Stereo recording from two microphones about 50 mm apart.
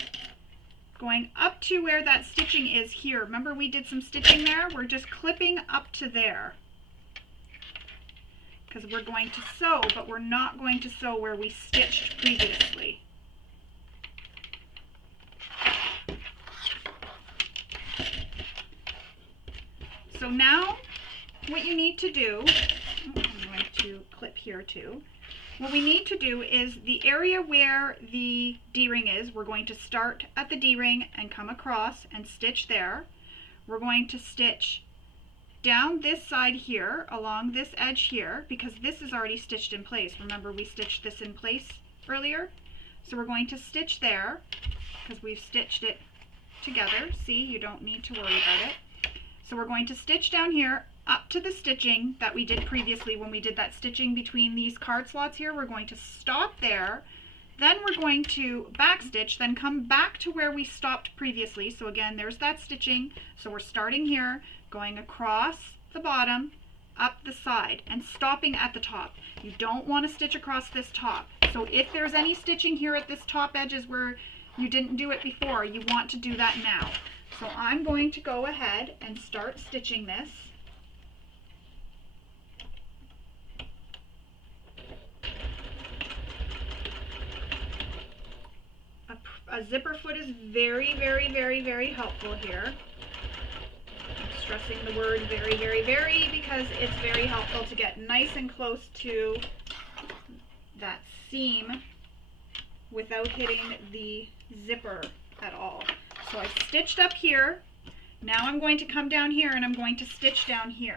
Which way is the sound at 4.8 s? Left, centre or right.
Left.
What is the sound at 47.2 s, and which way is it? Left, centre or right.
A woman's voice, left.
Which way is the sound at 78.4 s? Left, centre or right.
Left.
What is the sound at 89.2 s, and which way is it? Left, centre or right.
Speech, centre.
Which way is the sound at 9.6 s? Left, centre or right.
Left.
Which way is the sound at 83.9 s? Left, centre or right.
Centre.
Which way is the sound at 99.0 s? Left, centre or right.
Centre.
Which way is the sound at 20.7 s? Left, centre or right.
Centre.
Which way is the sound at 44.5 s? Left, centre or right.
Centre.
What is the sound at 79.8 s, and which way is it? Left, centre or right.
A woman's voice, left.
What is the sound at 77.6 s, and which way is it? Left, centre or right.
A woman's voice, left.